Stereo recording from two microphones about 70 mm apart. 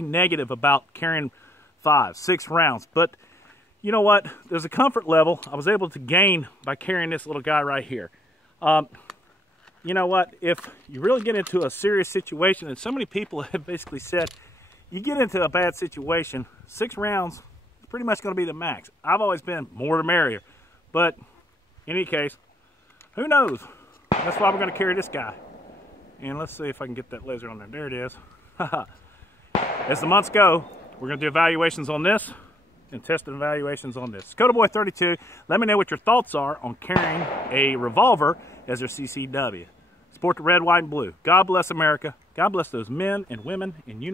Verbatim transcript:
negative about carrying five, six rounds. But you know what? There's a comfort level I was able to gain by carrying this little guy right here. Um, you know what? If you really get into a serious situation, and so many people have basically said, you get into a bad situation, six rounds is pretty much going to be the max. I've always been more the merrier. But in any case, who knows? That's why we're going to carry this guy. And let's see if I can get that laser on there. There it is. As the months go, we're going to do evaluations on this and test and evaluations on this. Dakota Boy thirty-two, let me know what your thoughts are on carrying a revolver as their C C W. Support the red, white, and blue. God bless America. God bless those men and women in uniform.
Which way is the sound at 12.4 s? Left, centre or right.
Centre.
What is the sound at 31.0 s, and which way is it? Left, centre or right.
Speech, centre.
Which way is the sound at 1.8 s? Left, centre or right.
Left.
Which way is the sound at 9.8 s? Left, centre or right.
Left.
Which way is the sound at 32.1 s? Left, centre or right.
Left.